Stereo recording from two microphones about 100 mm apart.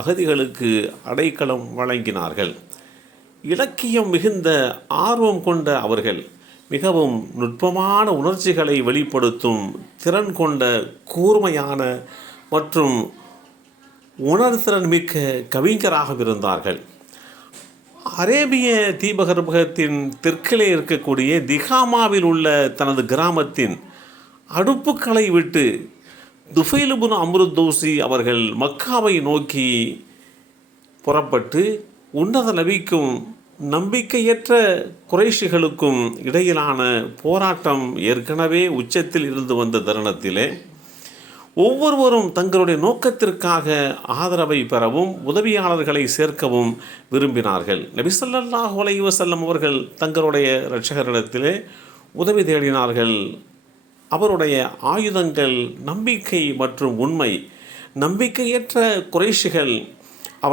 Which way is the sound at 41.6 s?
15° right (ahead or behind).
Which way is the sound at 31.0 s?
20° right (ahead or behind).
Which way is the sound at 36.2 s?
20° right (ahead or behind).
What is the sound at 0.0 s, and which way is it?
Speech, 20° right (ahead or behind).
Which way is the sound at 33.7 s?
30° right (ahead or behind).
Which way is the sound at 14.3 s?
35° right (ahead or behind).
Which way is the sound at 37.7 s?
Centre (ahead or behind).